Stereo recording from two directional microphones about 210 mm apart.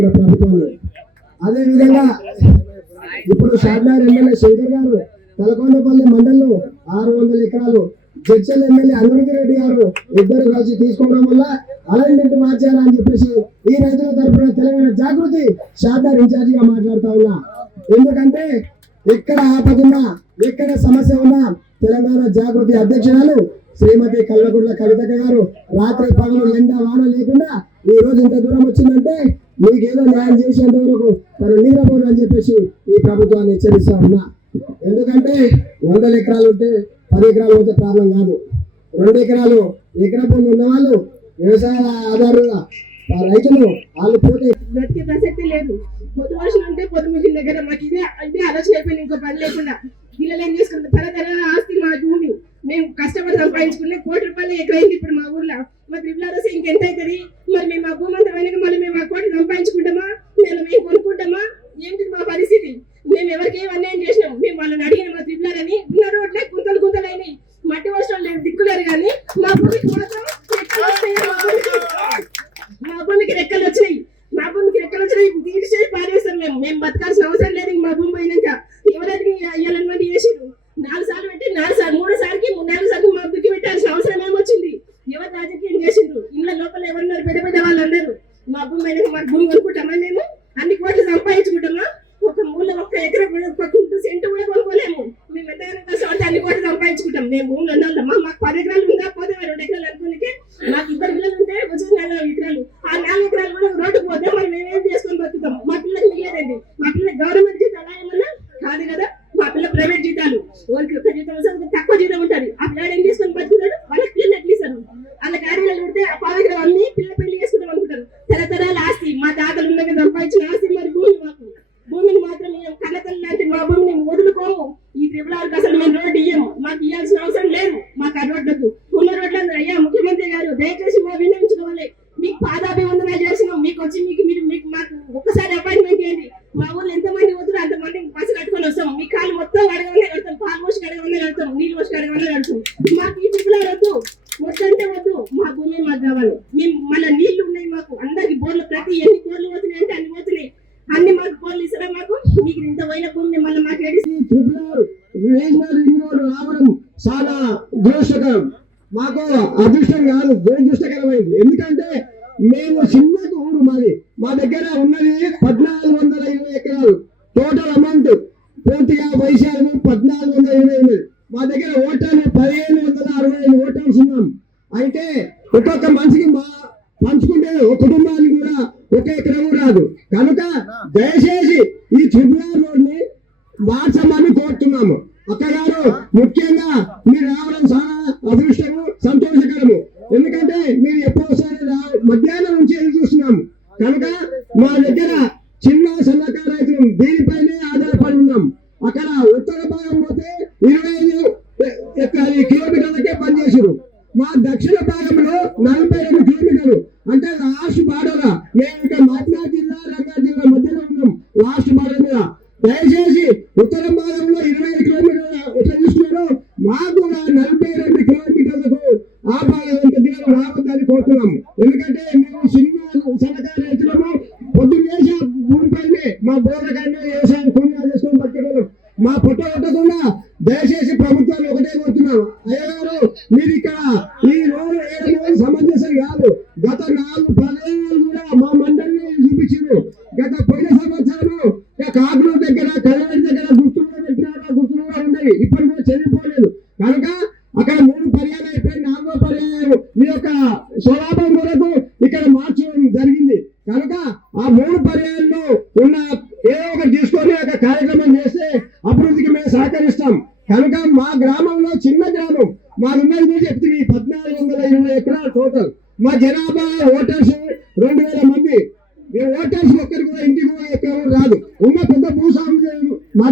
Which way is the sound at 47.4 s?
50° right (ahead or behind).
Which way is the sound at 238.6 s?
50° right (ahead or behind).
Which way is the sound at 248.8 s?
50° right (ahead or behind).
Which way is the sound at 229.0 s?
50° right (ahead or behind).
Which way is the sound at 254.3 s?
50° right (ahead or behind).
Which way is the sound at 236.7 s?
50° right (ahead or behind).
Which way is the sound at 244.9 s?
50° right (ahead or behind).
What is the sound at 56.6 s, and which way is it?
A woman's voice, 50° right (ahead or behind).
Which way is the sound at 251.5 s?
50° right (ahead or behind).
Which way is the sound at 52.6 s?
50° right (ahead or behind).